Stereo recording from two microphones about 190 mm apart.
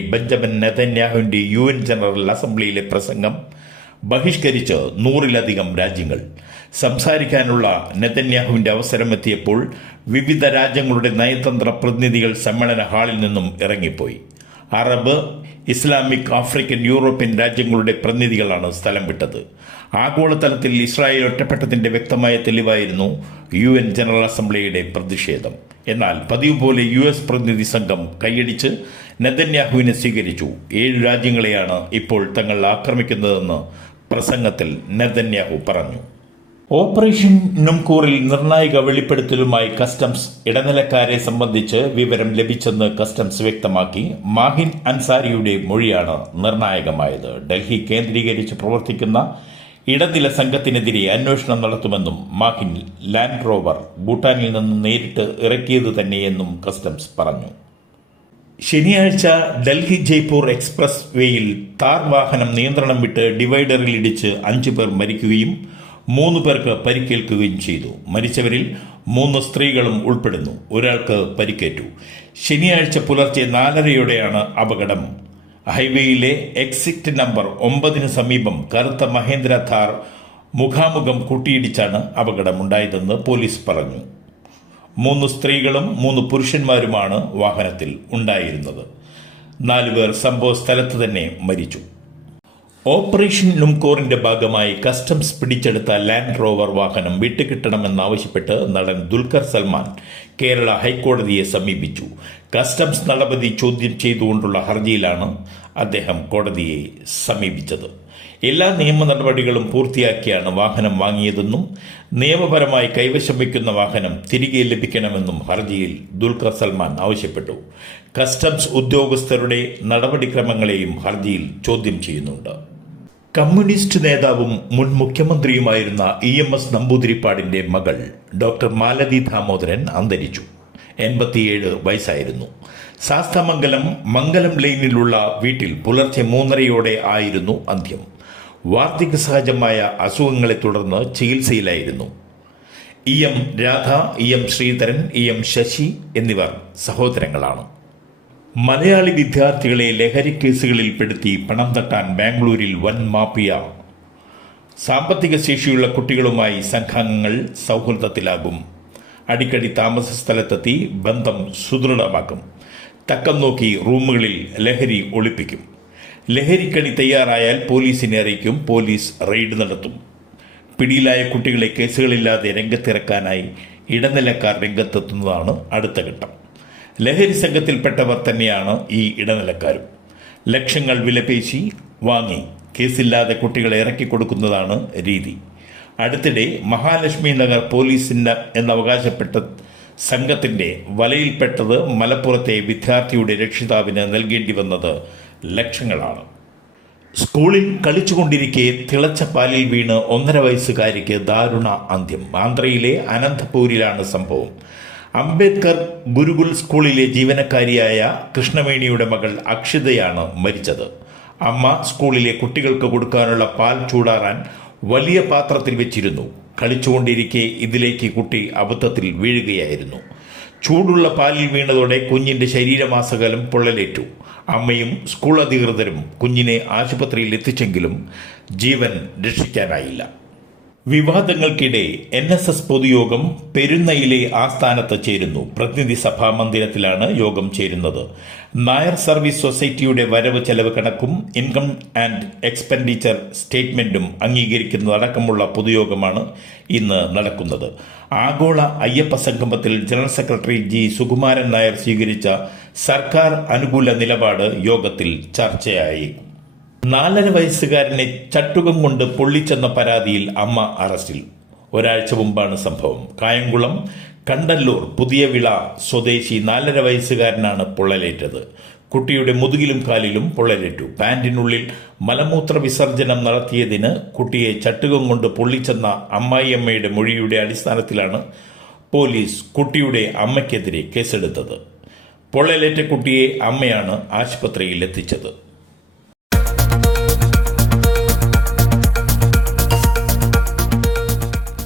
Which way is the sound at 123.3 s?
45° right (ahead or behind).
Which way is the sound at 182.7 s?
45° right (ahead or behind).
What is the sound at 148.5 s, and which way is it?
A man's voice, 45° right (ahead or behind).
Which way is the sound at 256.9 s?
40° right (ahead or behind).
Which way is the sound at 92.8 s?
40° right (ahead or behind).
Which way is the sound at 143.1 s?
55° right (ahead or behind).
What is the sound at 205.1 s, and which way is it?
Speech, 50° right (ahead or behind).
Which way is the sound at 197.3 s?
45° right (ahead or behind).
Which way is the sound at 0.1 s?
45° right (ahead or behind).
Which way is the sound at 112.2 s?
40° right (ahead or behind).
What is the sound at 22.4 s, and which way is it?
Speech, 45° right (ahead or behind).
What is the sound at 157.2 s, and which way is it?
A man's voice, 45° right (ahead or behind).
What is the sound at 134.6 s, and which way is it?
A man's voice, 50° right (ahead or behind).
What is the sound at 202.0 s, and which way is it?
Speech, 45° right (ahead or behind).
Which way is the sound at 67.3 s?
40° right (ahead or behind).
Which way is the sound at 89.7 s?
40° right (ahead or behind).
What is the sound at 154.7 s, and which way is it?
A man's voice, 45° right (ahead or behind).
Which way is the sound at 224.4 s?
45° right (ahead or behind).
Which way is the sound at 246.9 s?
40° right (ahead or behind).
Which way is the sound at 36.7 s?
30° right (ahead or behind).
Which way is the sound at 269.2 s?
35° right (ahead or behind).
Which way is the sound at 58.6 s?
45° right (ahead or behind).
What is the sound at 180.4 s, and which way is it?
A man's voice, 45° right (ahead or behind).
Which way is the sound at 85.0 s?
35° right (ahead or behind).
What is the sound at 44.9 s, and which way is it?
A man's voice, 35° right (ahead or behind).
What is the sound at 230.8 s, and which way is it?
A man's voice, 40° right (ahead or behind).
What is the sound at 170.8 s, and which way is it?
A man's voice, 45° right (ahead or behind).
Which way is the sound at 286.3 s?
Centre (ahead or behind).